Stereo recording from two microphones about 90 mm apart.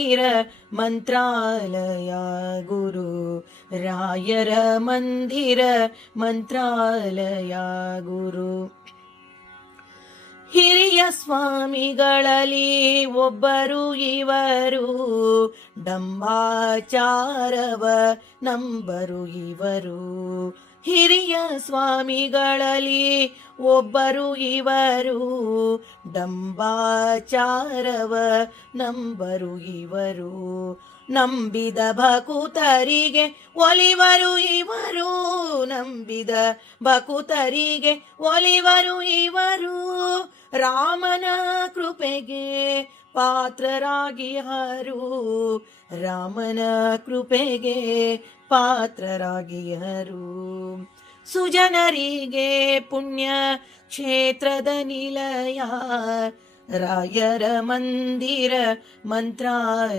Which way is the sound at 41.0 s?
20° left (ahead or behind).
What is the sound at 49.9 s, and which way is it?
Mantra, 20° left (ahead or behind).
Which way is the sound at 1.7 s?
30° left (ahead or behind).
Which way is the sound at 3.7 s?
10° left (ahead or behind).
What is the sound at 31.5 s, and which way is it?
Mantra, 20° left (ahead or behind).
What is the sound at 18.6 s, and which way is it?
Speech, 5° left (ahead or behind).